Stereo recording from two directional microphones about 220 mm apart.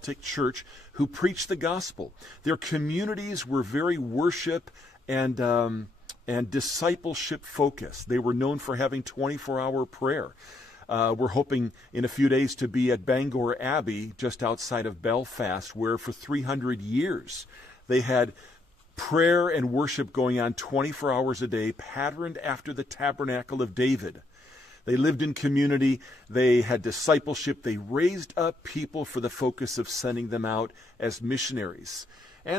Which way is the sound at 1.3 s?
5° right (ahead or behind).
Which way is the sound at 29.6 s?
15° right (ahead or behind).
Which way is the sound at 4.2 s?
15° right (ahead or behind).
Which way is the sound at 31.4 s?
10° right (ahead or behind).